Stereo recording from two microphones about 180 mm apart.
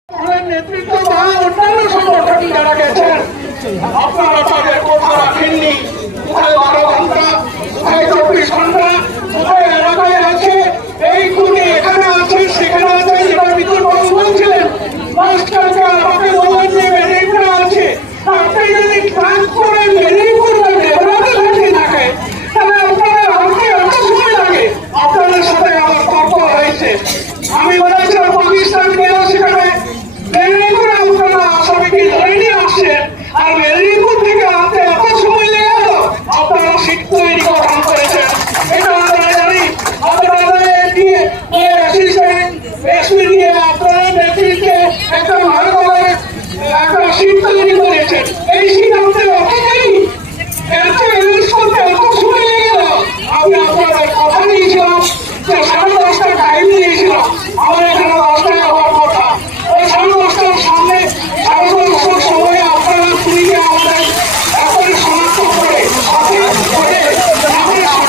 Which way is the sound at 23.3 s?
65° right (ahead or behind).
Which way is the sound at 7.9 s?
65° right (ahead or behind).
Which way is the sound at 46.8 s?
65° right (ahead or behind).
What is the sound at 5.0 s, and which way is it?
A man's voice, 75° right (ahead or behind).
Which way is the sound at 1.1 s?
65° right (ahead or behind).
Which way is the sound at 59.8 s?
65° right (ahead or behind).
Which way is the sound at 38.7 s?
65° right (ahead or behind).